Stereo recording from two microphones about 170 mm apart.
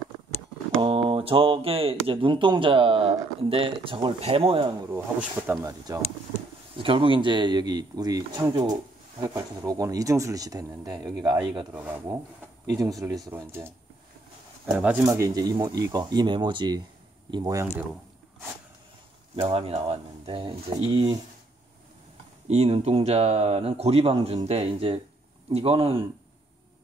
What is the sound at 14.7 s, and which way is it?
Speech, 10° right (ahead or behind).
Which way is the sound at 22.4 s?
40° right (ahead or behind).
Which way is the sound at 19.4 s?
35° right (ahead or behind).